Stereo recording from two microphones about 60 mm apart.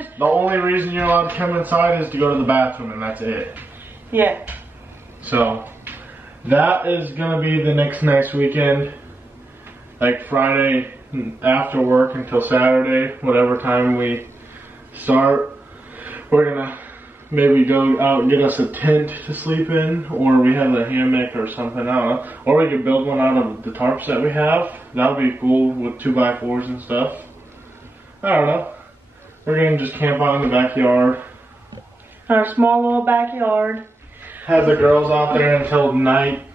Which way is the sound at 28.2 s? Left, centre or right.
Right.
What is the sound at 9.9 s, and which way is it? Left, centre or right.
A man's voice, right.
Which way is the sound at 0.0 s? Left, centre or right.
Right.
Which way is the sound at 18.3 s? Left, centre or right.
Right.